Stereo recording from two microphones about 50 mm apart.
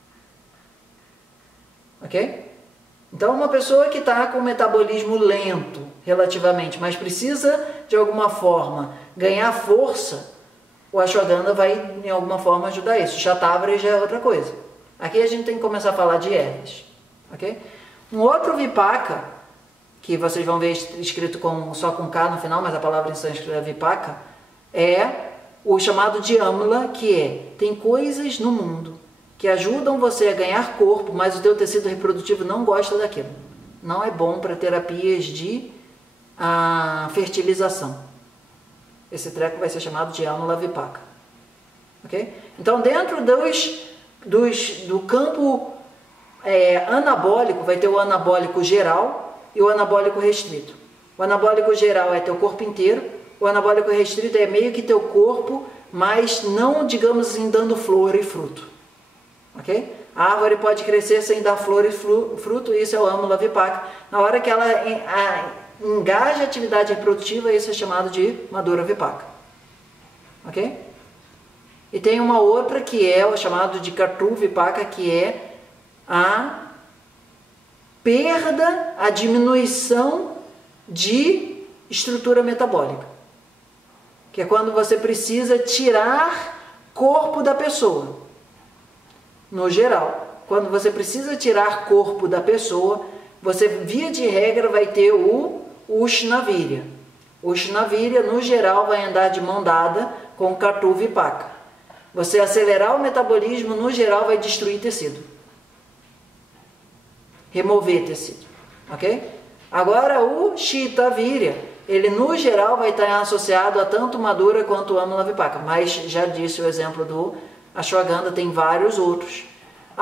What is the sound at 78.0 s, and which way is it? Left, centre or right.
Speech, centre.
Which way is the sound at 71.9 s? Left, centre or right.
Centre.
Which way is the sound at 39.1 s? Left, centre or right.
Centre.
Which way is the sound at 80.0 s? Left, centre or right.
Centre.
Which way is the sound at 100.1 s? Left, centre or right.
Centre.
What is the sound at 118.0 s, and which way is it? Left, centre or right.
Speech, centre.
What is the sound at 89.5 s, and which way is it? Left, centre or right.
Speech, centre.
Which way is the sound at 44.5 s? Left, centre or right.
Centre.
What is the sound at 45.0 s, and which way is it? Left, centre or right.
A man's voice, centre.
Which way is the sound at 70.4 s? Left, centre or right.
Centre.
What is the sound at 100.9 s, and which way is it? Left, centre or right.
Speech, centre.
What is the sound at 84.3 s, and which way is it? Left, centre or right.
Speech, centre.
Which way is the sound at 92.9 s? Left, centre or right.
Centre.